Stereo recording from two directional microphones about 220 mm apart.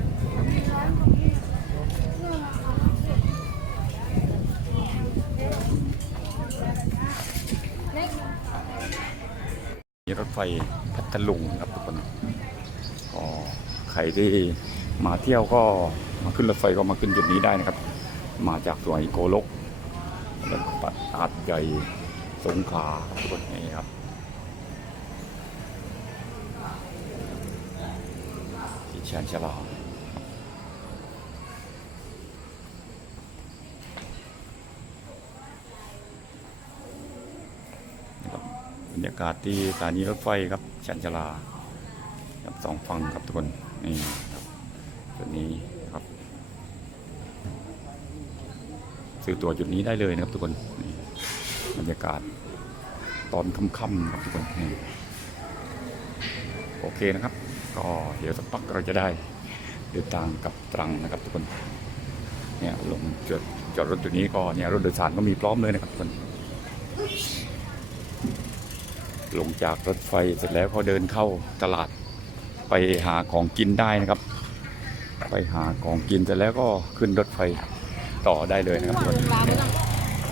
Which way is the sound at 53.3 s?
10° left (ahead or behind).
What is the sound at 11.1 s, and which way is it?
Speech, 5° left (ahead or behind).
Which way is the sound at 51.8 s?
15° left (ahead or behind).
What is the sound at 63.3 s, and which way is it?
Speech, 5° left (ahead or behind).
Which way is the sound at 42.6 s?
5° left (ahead or behind).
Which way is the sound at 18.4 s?
10° left (ahead or behind).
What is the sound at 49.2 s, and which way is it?
Speech, centre (ahead or behind).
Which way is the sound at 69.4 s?
10° left (ahead or behind).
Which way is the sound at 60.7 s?
10° left (ahead or behind).